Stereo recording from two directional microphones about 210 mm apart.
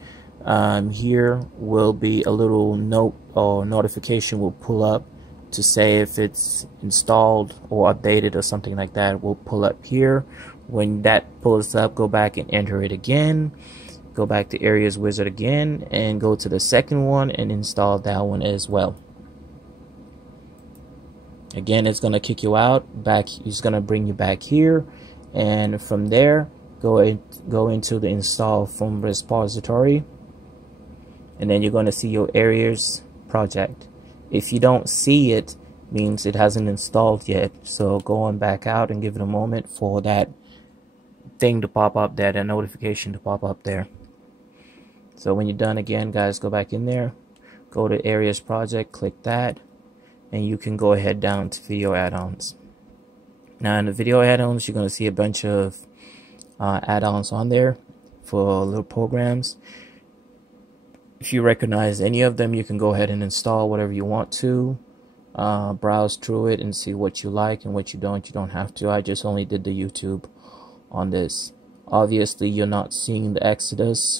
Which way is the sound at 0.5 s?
15° right (ahead or behind).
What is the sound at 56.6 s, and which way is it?
Speech, 15° right (ahead or behind).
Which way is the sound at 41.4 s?
10° right (ahead or behind).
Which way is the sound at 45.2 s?
15° right (ahead or behind).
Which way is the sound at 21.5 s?
25° right (ahead or behind).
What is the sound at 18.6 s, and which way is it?
Speech, 20° right (ahead or behind).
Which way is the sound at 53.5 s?
10° right (ahead or behind).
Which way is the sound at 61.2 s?
10° right (ahead or behind).